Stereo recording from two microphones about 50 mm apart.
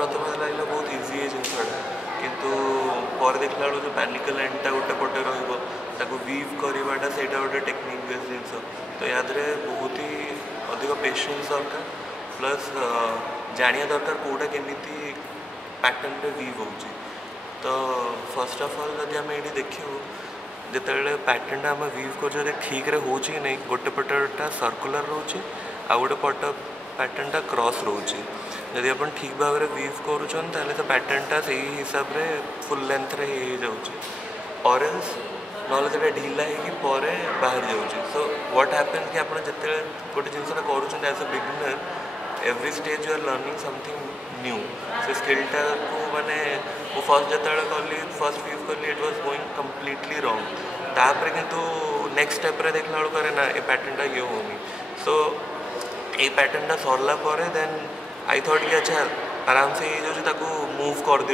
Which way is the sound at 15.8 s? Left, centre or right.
Centre.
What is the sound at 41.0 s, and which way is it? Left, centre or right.
A man's voice, centre.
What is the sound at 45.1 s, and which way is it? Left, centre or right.
A man's voice, centre.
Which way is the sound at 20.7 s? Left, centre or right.
Centre.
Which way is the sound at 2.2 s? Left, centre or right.
Centre.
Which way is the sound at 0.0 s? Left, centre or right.
Centre.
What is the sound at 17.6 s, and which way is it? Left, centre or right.
A man's voice, centre.